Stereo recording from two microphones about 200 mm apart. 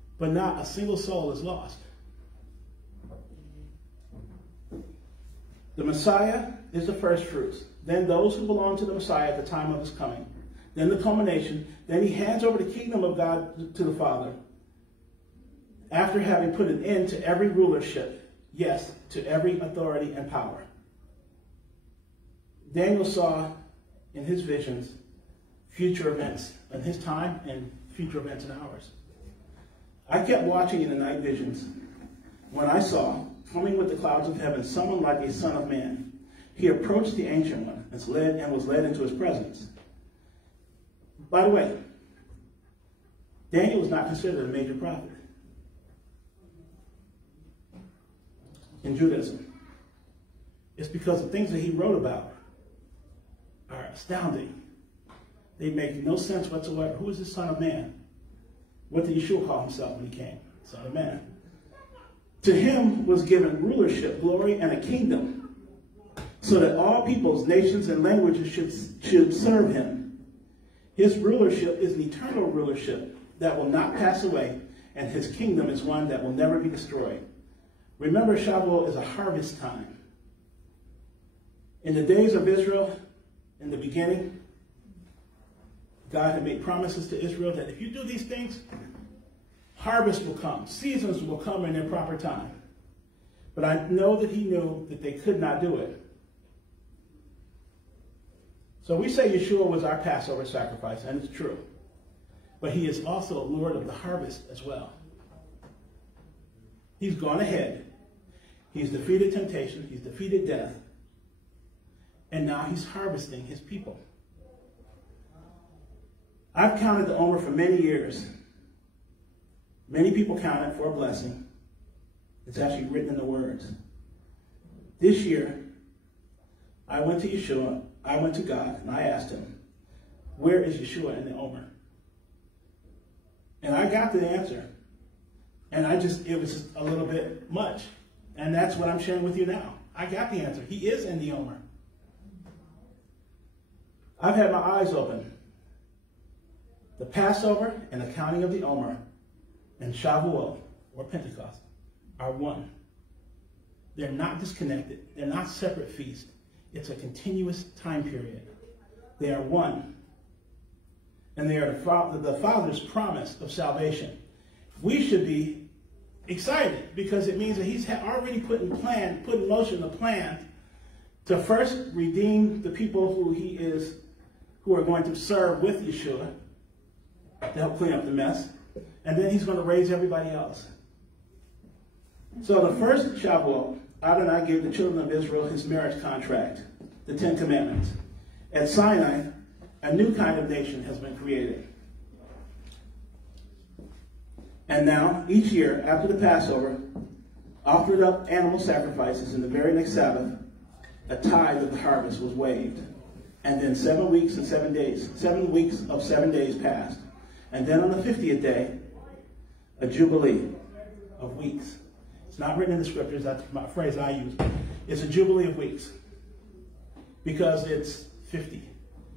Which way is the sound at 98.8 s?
Centre (ahead or behind).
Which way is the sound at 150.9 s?
Centre (ahead or behind).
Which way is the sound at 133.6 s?
60° left (ahead or behind).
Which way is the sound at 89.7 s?
Centre (ahead or behind).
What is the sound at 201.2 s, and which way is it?
A man's voice, 60° left (ahead or behind).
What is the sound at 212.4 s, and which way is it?
A man's voice, centre (ahead or behind).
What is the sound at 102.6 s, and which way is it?
Speech, centre (ahead or behind).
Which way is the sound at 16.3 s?
60° left (ahead or behind).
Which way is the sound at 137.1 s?
Centre (ahead or behind).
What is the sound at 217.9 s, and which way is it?
A man's voice, centre (ahead or behind).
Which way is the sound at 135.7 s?
60° left (ahead or behind).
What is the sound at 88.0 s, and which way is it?
A man's voice, centre (ahead or behind).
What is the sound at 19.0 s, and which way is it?
Speech, 60° left (ahead or behind).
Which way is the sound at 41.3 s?
60° left (ahead or behind).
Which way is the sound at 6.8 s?
60° left (ahead or behind).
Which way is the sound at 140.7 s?
Centre (ahead or behind).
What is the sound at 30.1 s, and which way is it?
A man's voice, 60° left (ahead or behind).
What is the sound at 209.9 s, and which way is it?
A man's voice, 60° left (ahead or behind).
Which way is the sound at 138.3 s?
Centre (ahead or behind).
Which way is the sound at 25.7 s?
Centre (ahead or behind).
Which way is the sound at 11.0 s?
60° left (ahead or behind).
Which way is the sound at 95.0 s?
Centre (ahead or behind).